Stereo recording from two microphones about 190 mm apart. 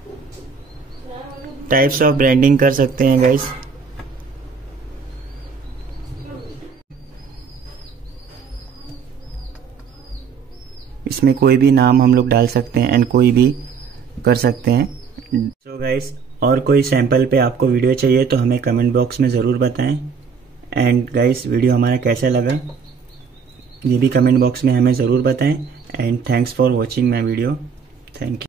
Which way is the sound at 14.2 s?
60° right (ahead or behind).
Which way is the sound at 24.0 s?
50° right (ahead or behind).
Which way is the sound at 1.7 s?
50° right (ahead or behind).